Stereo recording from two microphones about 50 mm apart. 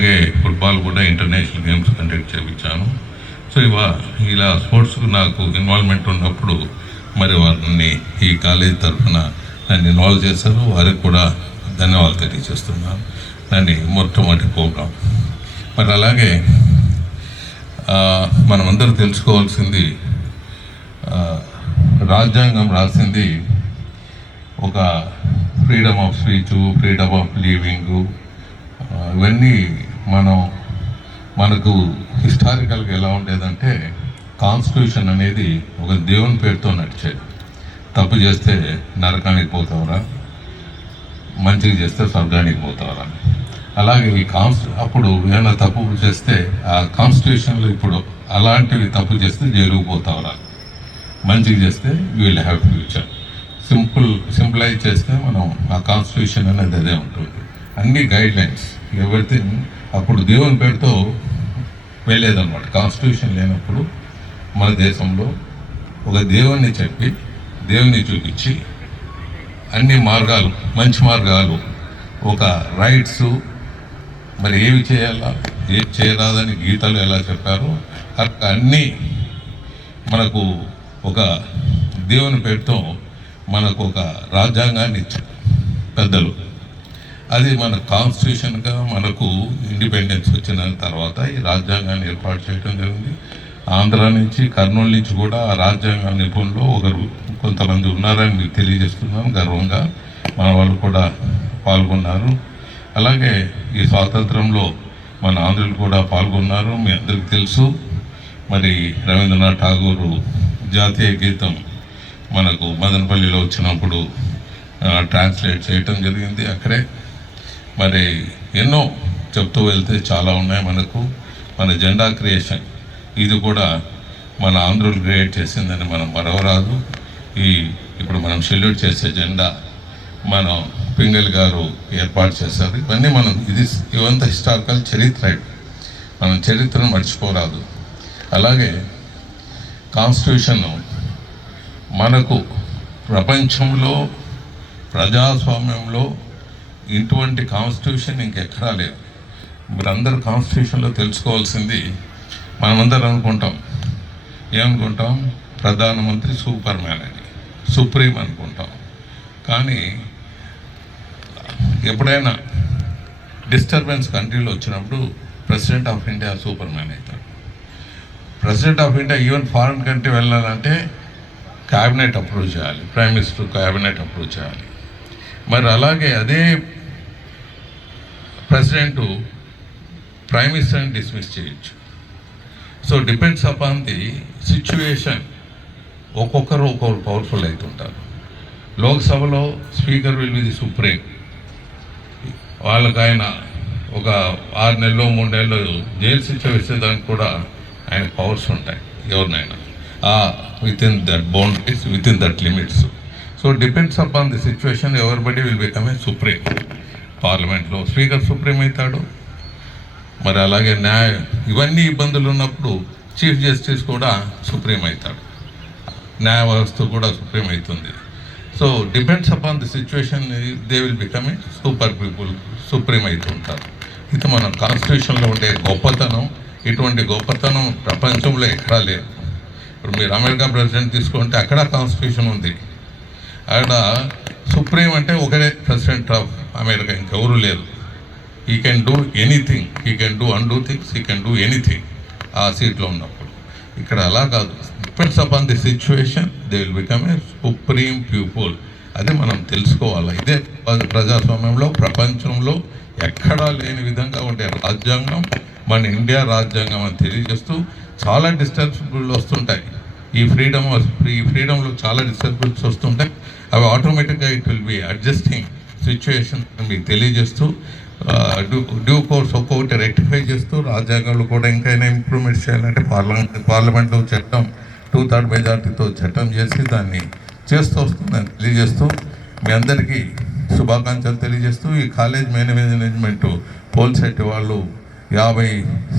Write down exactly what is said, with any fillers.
Football కూడా international games conduct చేయించాను. So ఇవా ఇలా స్పోర్ట్స్కు నాకు ఇన్వాల్వ్మెంట్ ఉన్నప్పుడు మరి వారిని ఈ కాలేజ్ తరఫున నన్ను ఇన్వాల్వ్ చేశారు. వారికి కూడా ధన్యవాదాలు తెలియజేస్తున్నాను. నన్ను మొట్టమొదటి ప్రోగ్రాం మరి అలాగే మనమందరూ తెలుసుకోవాల్సింది, రాజ్యాంగం రాసింది ఒక freedom of speech, freedom of living, ఇవన్నీ మనం మనకు హిస్టారికల్గా ఎలా ఉండేదంటే కాన్స్టిట్యూషన్ అనేది ఒక దేవుని పేరుతో నడిచేది. తప్పు చేస్తే నరకానికి పోతావరా, మంచిగా చేస్తే స్వర్గానికి పోతావరా. అలాగే ఈ కాన్స్టి అప్పుడు ఏమైనా తప్పు చేస్తే ఆ కాన్స్టిట్యూషన్లో ఇప్పుడు అలాంటివి తప్పు చేస్తే జైలుకు పోతావరా, మంచిగా చేస్తే you will have future. Simple సింప్లైజ్ చేస్తే మనం ఆ కాన్స్టిట్యూషన్ అనేది అదే ఉంటుంది. అన్ని గైడ్ లైన్స్ ఎవ్రీథింగ్ అప్పుడు దేవుని పేరుతో వెళ్ళేదన్నమాట. కాన్స్టిట్యూషన్ లేనప్పుడు మన దేశంలో ఒక దేవుణ్ణి చెప్పి దేవుని చూపించి అన్ని మార్గాలు, మంచి మార్గాలు, ఒక రైట్స్, మరి ఏవి చేయాలా ఏవి చేయరాదని గీతలు ఎలా చెప్పారో అట్లా అన్నీ మనకు ఒక దేవుని పేరుతో మనకు ఒక రాజ్యాంగాన్ని ఇచ్చారు పెద్దలు. అది మన కాన్స్టిట్యూషన్గా మనకు ఇండిపెండెన్స్ వచ్చిన తర్వాత ఈ రాజ్యాంగాన్ని ఏర్పాటు చేయడం జరిగింది. ఆంధ్ర నుంచి, కర్నూలు నుంచి కూడా ఆ రాజ్యాంగ నిపుణులు ఒకరు కొంతమంది ఉన్నారని మీకు తెలియజేస్తున్నాను. గర్వంగా మన వాళ్ళు కూడా పాల్గొన్నారు. అలాగే ఈ స్వాతంత్రంలో మన ఆంధ్రులు కూడా పాల్గొన్నారు. మీ అందరికీ తెలుసు. మరి రవీంద్రనాథ్ ఠాగూరు జాతీయ గీతం మనకు మదనపల్లిలో వచ్చినప్పుడు ట్రాన్స్లేట్ చేయటం జరిగింది అక్కడే. మరి ఎన్నో చెప్తూ వెళ్తే చాలా ఉన్నాయి మనకు. మన జెండా క్రియేషన్ ఇది కూడా మన ఆంధ్రులు క్రియేట్ చేసిందని మనం మరవరాదు. ఈ ఇప్పుడు మనం సెల్యూట్ చేసే జెండా మనం పింగళి గారు ఏర్పాటు చేశారు. ఇవన్నీ మనం ఇది ఇవంతా హిస్టారికల్ చరిత్ర, మనం చరిత్రను మర్చిపోరాదు. అలాగే కాన్స్టిట్యూషన్ మనకు ప్రపంచంలో ప్రజాస్వామ్యంలో ఇటువంటి కాన్స్టిట్యూషన్ ఇంకెక్కడా లేదు. మీరందరూ కాన్స్టిట్యూషన్లో తెలుసుకోవాల్సింది, మనమందరం అనుకుంటాం ఏమనుకుంటాం, ప్రధానమంత్రి సూపర్ మ్యాన్ అని, సుప్రీం అనుకుంటాం. కానీ ఎప్పుడైనా డిస్టర్బెన్స్ కంట్రీలో వచ్చినప్పుడు president of India super man అవుతాడు. President of India even foreign country వెళ్ళాలంటే క్యాబినెట్ అప్రూవ్ చేయాలి, ప్రైమ్ మినిస్టర్ క్యాబినెట్ అప్రూవ్ చేయాలి. మరి అలాగే అదే ప్రెసిడెంటు ప్రైమ్ మినిస్టర్ని డిస్మిస్ చేయొచ్చు. So depends upon the situation. ఒక్కొక్కరు ఒక్కొక్కరు పవర్ఫుల్ అవుతుంటారు. లోక్సభలో speaker will be the supreme. వాళ్ళకి ఆయన ఒక ఆరు నెలలో మూడు నెలలు జైలు శిక్ష వేసేదానికి కూడా ఆయన పవర్స్ ఉంటాయి ఎవరినైనా, with in that boundaries, with in that limits. So depends upon the situation everybody will become a supreme. పార్లమెంట్లో స్పీకర్ సుప్రీం అవుతాడు. మరి అలాగే న్యాయ ఇవన్నీ ఇబ్బందులు ఉన్నప్పుడు చీఫ్ జస్టిస్ కూడా సుప్రీం అవుతాడు. న్యాయ వ్యవస్థ కూడా సుప్రీం అవుతుంది. So depends upon the situation they will become a super people, supreme అవుతుంటారు. ఇది మన కాన్స్టిట్యూషన్లో ఉండే గొప్పతనం. ఇటువంటి గొప్పతనం ప్రపంచంలో ఎక్కడా లేదు. ఇప్పుడు మీరు అమెరికా ప్రెసిడెంట్ తీసుకుంటే అక్కడ కాన్స్టిట్యూషన్ ఉంది. అక్కడ సుప్రీం అంటే ఒకడే ప్రెసిడెంట్ ఆఫ్ అమెరికా, ఇంకెవరూ లేరు. He can do anything, he can do undo things, he can do anything ఆ సీట్లో ఉన్నప్పుడు. ఇక్కడ అలా కాదు. Depends upon the situation they will become a supreme people. అదే మనం తెలుసుకోవాలి. ఇదే ప్రజాస్వామ్యంలో ప్రపంచంలో ఎక్కడా లేని విధంగా ఉండే రాజ్యాంగం మన ఇండియా రాజ్యాంగం అని తెలియజేస్తూ చాలా డిస్టర్బెన్స్లు వస్తుంటాయి. ఈ ఫ్రీడమ్ ఈ ఫ్రీడంలో చాలా డిస్టర్బెన్స్ వస్తుంటాయి. అవి ఆటోమేటిక్గా it will be adjusting situation మీకు తెలియజేస్తూ డ్యూ డ్యూ కోర్స్ ఒక్కొక్కటి రెక్టిఫై చేస్తూ రాజ్యాంగంలో కూడా ఇంకైనా ఇంప్రూవ్మెంట్స్ చేయాలంటే పార్లమెంట్ పార్లమెంట్లో చట్టం టూ థర్డ్ మెజార్టీతో చట్టం చేసి దాన్ని చేస్తూ వస్తుందని తెలియజేస్తూ మీ అందరికీ శుభాకాంక్షలు తెలియజేస్తూ ఈ కాలేజ్ మేనేజ్మెంటు పోల్సెట్ వాళ్ళు యాభై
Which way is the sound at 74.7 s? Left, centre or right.
Centre.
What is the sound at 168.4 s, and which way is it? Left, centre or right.
A man's voice, centre.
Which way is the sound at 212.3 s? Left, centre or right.
Centre.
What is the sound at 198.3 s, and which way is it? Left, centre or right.
Speech, right.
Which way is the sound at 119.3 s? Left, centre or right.
Centre.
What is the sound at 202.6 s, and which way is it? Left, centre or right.
A man's voice, left.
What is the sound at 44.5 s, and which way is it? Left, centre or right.
A man's voice, centre.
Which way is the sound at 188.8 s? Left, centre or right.
Centre.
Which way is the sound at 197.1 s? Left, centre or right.
Centre.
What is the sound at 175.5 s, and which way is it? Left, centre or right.
A man's voice, centre.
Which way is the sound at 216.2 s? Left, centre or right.
Centre.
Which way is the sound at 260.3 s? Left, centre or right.
Centre.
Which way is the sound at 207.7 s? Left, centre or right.
Left.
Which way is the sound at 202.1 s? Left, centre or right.
Left.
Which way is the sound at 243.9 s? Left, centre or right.
Centre.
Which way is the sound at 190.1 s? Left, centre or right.
Centre.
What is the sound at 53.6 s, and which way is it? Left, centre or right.
A man's voice, centre.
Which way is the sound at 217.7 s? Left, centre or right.
Centre.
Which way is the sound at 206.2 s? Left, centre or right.
Left.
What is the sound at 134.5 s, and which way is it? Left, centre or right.
A man's voice, right.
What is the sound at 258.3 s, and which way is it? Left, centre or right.
A man's voice, left.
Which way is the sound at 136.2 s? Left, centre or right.
Right.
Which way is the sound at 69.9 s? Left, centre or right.
Centre.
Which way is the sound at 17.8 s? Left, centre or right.
Centre.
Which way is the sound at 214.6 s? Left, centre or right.
Centre.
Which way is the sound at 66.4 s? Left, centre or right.
Centre.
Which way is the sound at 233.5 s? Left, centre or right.
Centre.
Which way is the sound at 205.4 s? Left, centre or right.
Left.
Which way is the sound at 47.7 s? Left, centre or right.
Centre.